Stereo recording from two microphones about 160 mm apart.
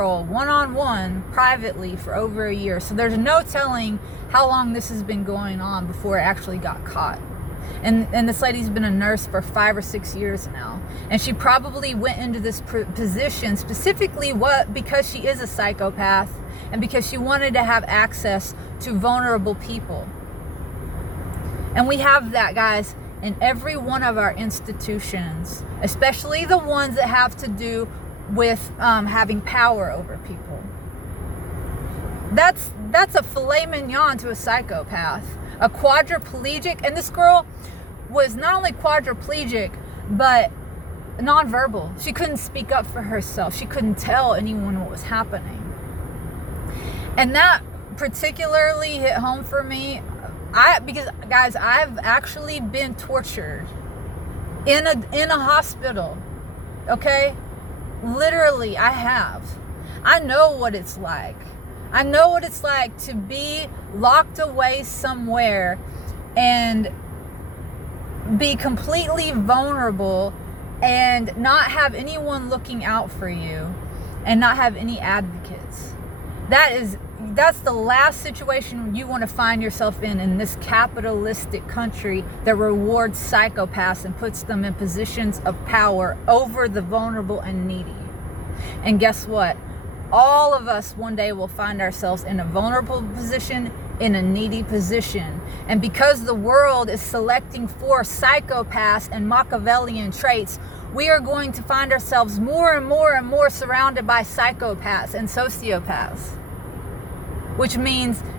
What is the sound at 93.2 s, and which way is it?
Speech, 15° left (ahead or behind).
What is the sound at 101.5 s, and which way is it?
Speech, 15° left (ahead or behind).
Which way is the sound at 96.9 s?
15° left (ahead or behind).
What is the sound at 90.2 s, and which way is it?
Speech, 10° left (ahead or behind).